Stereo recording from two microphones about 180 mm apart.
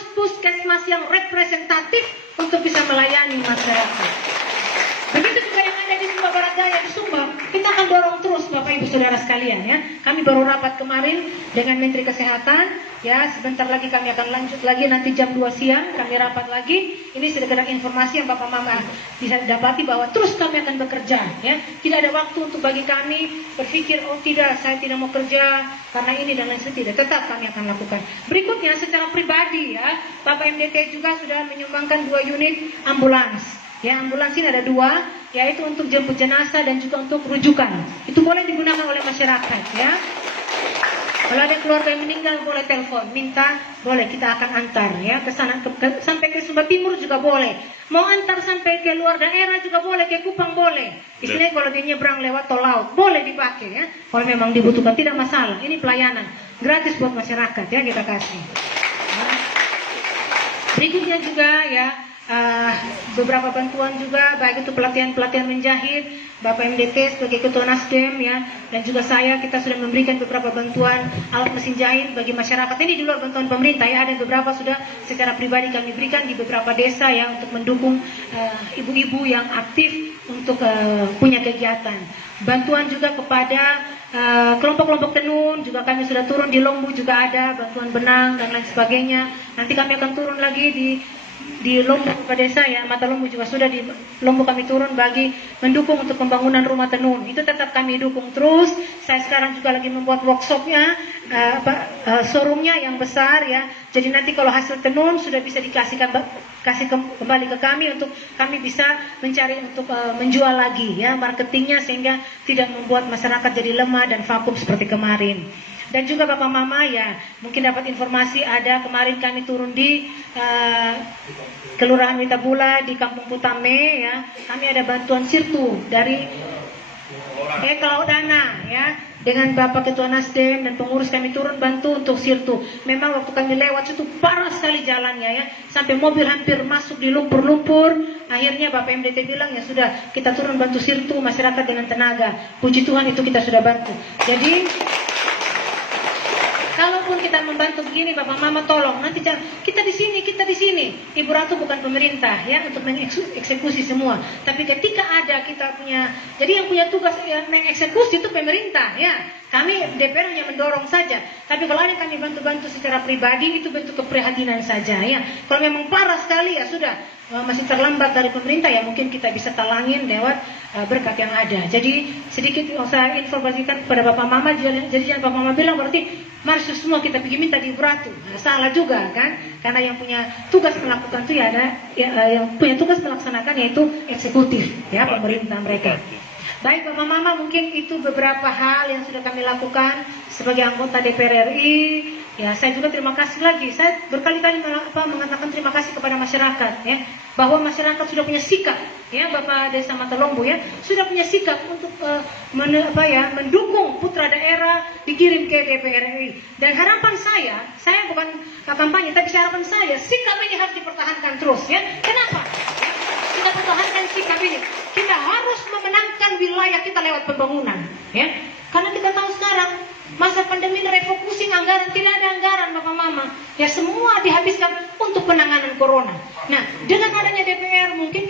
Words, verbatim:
puskesmas yang representatif untuk bisa melayani masyarakat. Begitu juga yang ada di Sumba Barat Daya, di Sumba, kita akan dorong terus Bapak Ibu Saudara sekalian ya. Kami baru rapat kemarin dengan Menteri Kesehatan, ya sebentar lagi kami akan lanjut lagi nanti jam dua siang kami rapat lagi. Ini sekedar informasi yang Bapak Mama bisa dapati bahwa terus kami akan bekerja ya. Tidak ada waktu untuk bagi kami berpikir oh tidak saya tidak mau kerja karena ini dan lain sebagainya. Tetap kami akan lakukan. Berikutnya secara pribadi ya, Bapak M D T juga sudah menyumbangkan dua unit ambulans. Ya, ambulans ini ada dua, yaitu untuk jemput jenazah dan juga untuk rujukan. Itu boleh digunakan oleh masyarakat, ya. Kalau ada keluarga yang meninggal boleh telepon, minta, boleh kita akan antar, ya, ke sana, ke, ke, sampai ke Sumba Timur juga boleh. Mau antar sampai ke luar daerah juga boleh, ke Kupang boleh. Istilahnya kalau dia nyebrang lewat tol laut boleh dipakai, ya. Kalau memang dibutuhkan tidak masalah. Ini pelayanan gratis buat masyarakat, ya kita kasih. Nah, berikutnya juga, ya. Uh, beberapa bantuan juga, baik itu pelatihan-pelatihan menjahit. Bapak M D T sebagai Ketua Nasdem ya, dan juga saya, kita sudah memberikan beberapa bantuan alat mesin jahit bagi masyarakat. Ini di luar bantuan pemerintah ya, ada beberapa sudah secara pribadi kami berikan di beberapa desa ya, untuk mendukung ibu-ibu uh, yang aktif untuk uh, punya kegiatan. Bantuan juga kepada kelompok-kelompok uh, tenun, juga kami sudah turun di Lombu juga ada bantuan benang dan lain sebagainya. Nanti kami akan turun lagi di di Lombu ke desa ya, Mata Lombu juga sudah di Lombu kami turun bagi mendukung untuk pembangunan rumah tenun. Itu tetap kami dukung terus. Saya sekarang juga lagi membuat workshopnya, uh, apa, uh, showroomnya yang besar ya. Jadi nanti kalau hasil tenun sudah bisa dikasihkan kasih kembali ke kami untuk kami bisa mencari untuk uh, menjual lagi ya, marketingnya sehingga tidak membuat masyarakat jadi lemah dan vakum seperti kemarin. Dan juga Bapak Mama ya, mungkin dapat informasi ada kemarin kami turun di uh, Kelurahan Witabula di Kampung Putame ya. Kami ada bantuan sirtu dari Eka Laudana ya. Dengan Bapak Ketua Nasdem dan pengurus kami turun bantu untuk sirtu. Memang waktu kami lewat itu parah sekali jalannya ya, sampai mobil hampir masuk di lumpur-lumpur. Akhirnya Bapak M D T bilang ya sudah kita turun bantu sirtu masyarakat dengan tenaga. Puji Tuhan itu kita sudah bantu. Jadi kalaupun kita membantu begini, Bapak Mama tolong nanti jangan kita di sini, kita di sini. Ibu Ratu bukan pemerintah ya untuk mengeksekusi semua. Tapi ketika ada kita punya, jadi yang punya tugas ya, mengeksekusi itu pemerintah ya. Kami D P R hanya mendorong saja. Tapi kalau ada kami bantu-bantu secara pribadi itu bentuk keprihatinan saja ya. Kalau memang parah sekali ya sudah masih terlambat dari pemerintah ya mungkin kita bisa talangin lewat uh, berkat yang ada. Jadi sedikit saya informasikan kepada Bapak Mama, jadi jangan Bapak Mama bilang berarti mari semua kita pergi minta di Ibu Ratu. Nah, salah juga kan? Karena yang punya tugas melakukan itu ya ada ya, uh, yang punya tugas melaksanakan yaitu eksekutif ya, pemerintah mereka. Baik Bapak Mama, mungkin itu beberapa hal yang sudah kami lakukan sebagai anggota D P R R I. Ya, saya juga terima kasih lagi. Saya berkali-kali mengatakan terima kasih kepada masyarakat ya, bahwa masyarakat sudah punya sikap ya, Bapak Desa Mata Lombu ya, sudah punya sikap untuk uh, men, apa ya, mendukung putra daerah dikirim ke D P R R I. Dan harapan saya, saya bukan kampanye, tapi harapan saya sikap ini harus dipertahankan terus ya. Kenapa? Ya, kita pertahankan sikap ini. Kita harus memenangkan wilayah kita lewat pembangunan ya. Karena kita tahu sekarang masa pandemi ini refocusing anggaran, tidak ada anggaran Bapak Mama. Ya semua dihabiskan untuk penanganan corona. Nah, dengan adanya D P R mungkin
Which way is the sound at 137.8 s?
25° left (ahead or behind).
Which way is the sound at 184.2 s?
20° left (ahead or behind).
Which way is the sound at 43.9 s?
15° left (ahead or behind).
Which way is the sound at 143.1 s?
25° left (ahead or behind).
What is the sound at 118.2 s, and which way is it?
A man's voice, 15° left (ahead or behind).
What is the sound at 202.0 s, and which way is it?
A man's voice, 15° left (ahead or behind).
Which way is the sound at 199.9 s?
20° left (ahead or behind).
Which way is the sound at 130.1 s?
15° left (ahead or behind).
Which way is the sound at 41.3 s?
15° left (ahead or behind).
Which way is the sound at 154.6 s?
25° left (ahead or behind).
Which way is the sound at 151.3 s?
25° left (ahead or behind).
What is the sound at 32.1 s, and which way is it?
Speech, 25° left (ahead or behind).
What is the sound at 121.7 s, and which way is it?
A man's voice, 15° left (ahead or behind).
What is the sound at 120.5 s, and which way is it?
A woman's voice, 20° left (ahead or behind).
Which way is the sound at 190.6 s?
15° left (ahead or behind).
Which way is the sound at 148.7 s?
25° left (ahead or behind).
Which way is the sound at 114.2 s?
20° left (ahead or behind).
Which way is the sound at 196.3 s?
20° left (ahead or behind).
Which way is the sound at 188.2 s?
15° left (ahead or behind).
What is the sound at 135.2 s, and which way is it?
A woman's voice, 20° left (ahead or behind).